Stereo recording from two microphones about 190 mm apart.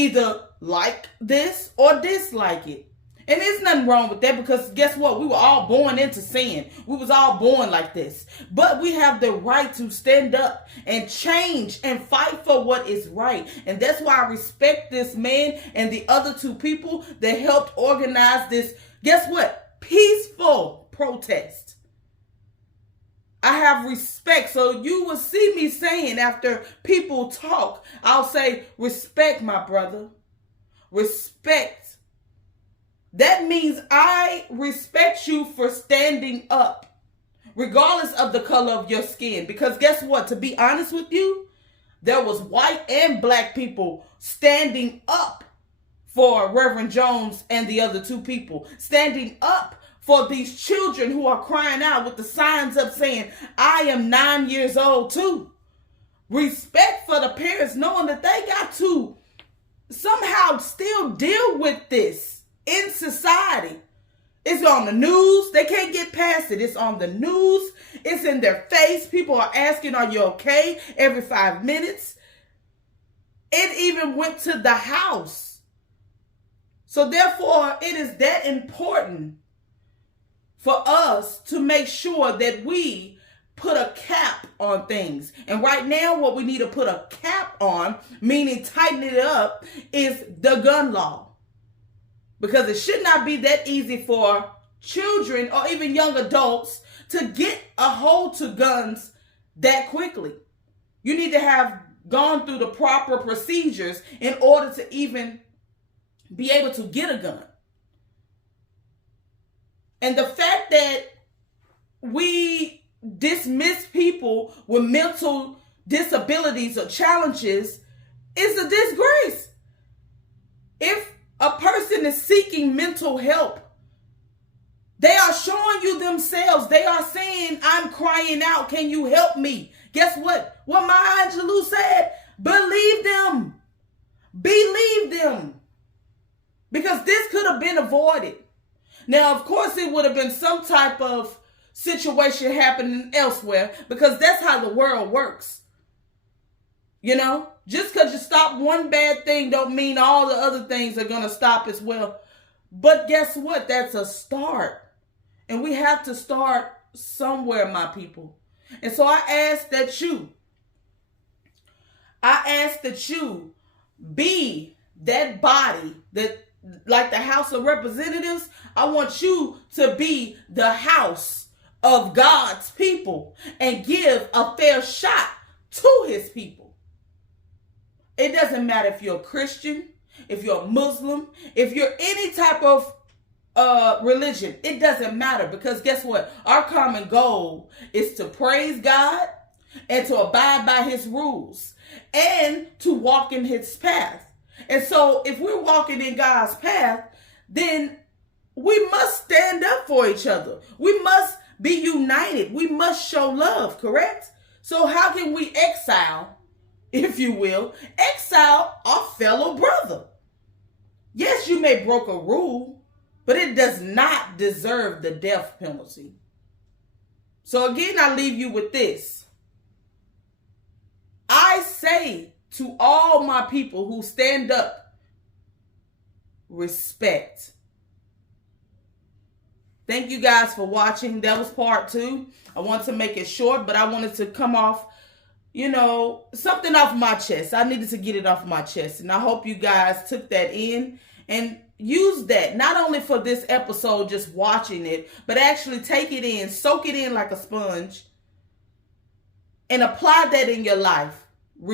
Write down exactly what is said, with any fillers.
either like this or dislike it. And there's nothing wrong with that, because guess what? We were all born into sin. We was all born like this. But we have the right to stand up and change and fight for what is right. And that's why I respect this man and the other two people that helped organize this, guess what? Peaceful protest. I have respect. So you will see me saying, after people talk, I'll say, respect, my brother. Respect. That means I respect you for standing up, regardless of the color of your skin. Because guess what? To be honest with you, there was white and black people standing up for Reverend Jones and the other two people, standing up for these children who are crying out with the signs up saying, I am nine years old too. Respect for the parents, knowing that they got to somehow still deal with this in society. It's on the news. They can't get past it. It's on the news. It's in their face. People are asking, are you okay? Every five minutes. It even went to the house. So therefore, it is that important for us to make sure that we put a cap on things. And right now, what we need to put a cap on, meaning tighten it up, is the gun law. Because it should not be that easy for children or even young adults to get a hold to guns that quickly. You need to have gone through the proper procedures in order to even be able to get a gun. And the fact that we dismiss people with mental disabilities or challenges is a disgrace. If a person is seeking mental help, they are showing you themselves. They are saying, I'm crying out. Can you help me? Guess what? What Maya Angelou said, believe them. Believe them. Because this could have been avoided. Now, of course, it would have been some type of situation happening elsewhere, because that's how the world works. You know, just because you stop one bad thing don't mean all the other things are going to stop as well. But guess what? That's a start. And we have to start somewhere, my people. And so I ask that you, I ask that you be that body that, like the House of Representatives, I want you to be the house of God's people and give a fair shot to his people. It doesn't matter if you're a Christian, if you're a Muslim, if you're any type of uh, religion. It doesn't matter, because guess what? Our common goal is to praise God and to abide by his rules and to walk in his path. And so if we're walking in God's path, then we must stand up for each other. We must be united. We must show love, correct? So how can we exile, if you will, exile our fellow brother? Yes, you may broke a rule, but it does not deserve the death penalty. So again, I leave you with this. I say to all my people who stand up, respect. Thank you guys for watching. That was part two. I wanted to make it short, but I wanted to come off, you know, something off my chest. I needed to get it off my chest. And I hope you guys took that in and use that, not only for this episode, just watching it, but actually take it in, soak it in like a sponge, and apply that in your life.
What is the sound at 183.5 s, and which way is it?
Speech, 60° left (ahead or behind).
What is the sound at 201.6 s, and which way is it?
Speech, 60° left (ahead or behind).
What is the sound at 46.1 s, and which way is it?
Speech, 55° left (ahead or behind).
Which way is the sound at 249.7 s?
55° left (ahead or behind).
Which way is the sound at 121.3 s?
55° left (ahead or behind).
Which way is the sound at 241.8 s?
55° left (ahead or behind).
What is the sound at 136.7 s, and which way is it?
Speech, 65° left (ahead or behind).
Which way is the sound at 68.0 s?
65° left (ahead or behind).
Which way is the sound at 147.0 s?
55° left (ahead or behind).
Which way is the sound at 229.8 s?
55° left (ahead or behind).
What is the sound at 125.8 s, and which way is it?
Speech, 55° left (ahead or behind).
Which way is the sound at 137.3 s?
60° left (ahead or behind).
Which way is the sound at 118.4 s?
55° left (ahead or behind).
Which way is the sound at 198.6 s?
60° left (ahead or behind).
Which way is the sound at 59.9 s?
60° left (ahead or behind).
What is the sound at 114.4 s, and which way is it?
Speech, 60° left (ahead or behind).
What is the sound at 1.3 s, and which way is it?
Speech, 55° left (ahead or behind).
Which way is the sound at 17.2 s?
55° left (ahead or behind).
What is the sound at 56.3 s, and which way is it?
Speech, 55° left (ahead or behind).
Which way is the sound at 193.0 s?
60° left (ahead or behind).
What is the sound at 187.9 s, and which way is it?
Speech, 60° left (ahead or behind).